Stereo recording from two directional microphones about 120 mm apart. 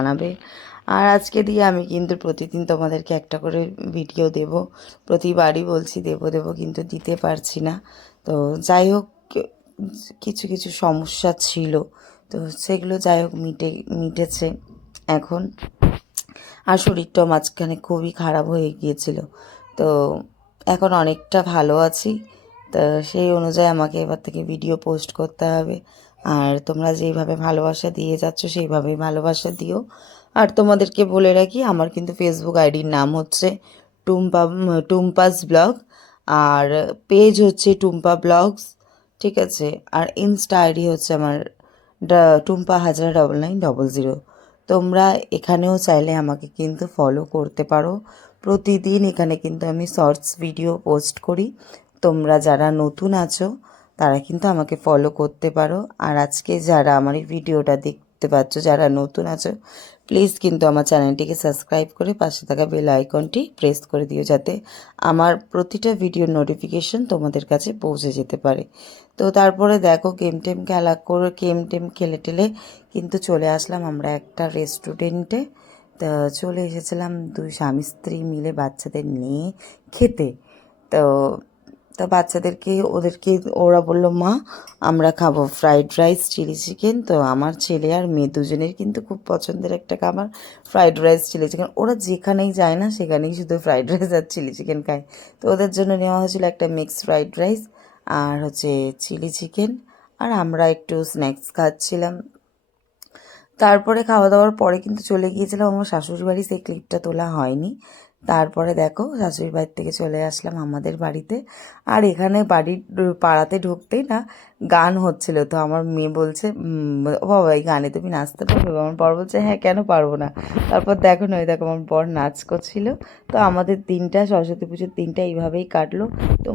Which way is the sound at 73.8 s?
20° left (ahead or behind).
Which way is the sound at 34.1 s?
20° left (ahead or behind).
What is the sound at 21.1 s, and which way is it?
Speech, 45° left (ahead or behind).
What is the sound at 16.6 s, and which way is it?
A woman's voice, 35° left (ahead or behind).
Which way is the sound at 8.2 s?
40° left (ahead or behind).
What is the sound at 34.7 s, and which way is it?
Speech, 35° left (ahead or behind).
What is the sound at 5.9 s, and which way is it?
A woman's voice, 35° left (ahead or behind).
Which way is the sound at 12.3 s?
30° left (ahead or behind).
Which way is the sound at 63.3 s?
50° left (ahead or behind).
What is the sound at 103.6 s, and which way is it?
A woman's voice, 25° left (ahead or behind).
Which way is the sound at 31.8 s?
25° left (ahead or behind).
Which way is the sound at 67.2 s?
50° left (ahead or behind).